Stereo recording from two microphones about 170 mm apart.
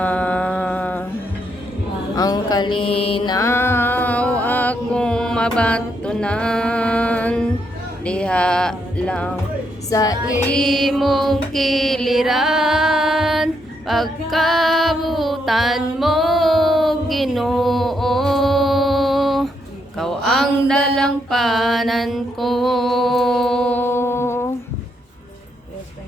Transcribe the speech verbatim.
Ang kalinaw akong mabatunan, diha lang sa imong kiliran. Pagkabutan mo, Ginoo, Kau ang dalampanan ko.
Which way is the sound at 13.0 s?
Centre (ahead or behind).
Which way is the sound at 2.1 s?
20° left (ahead or behind).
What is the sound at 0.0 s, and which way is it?
Mantra, 10° left (ahead or behind).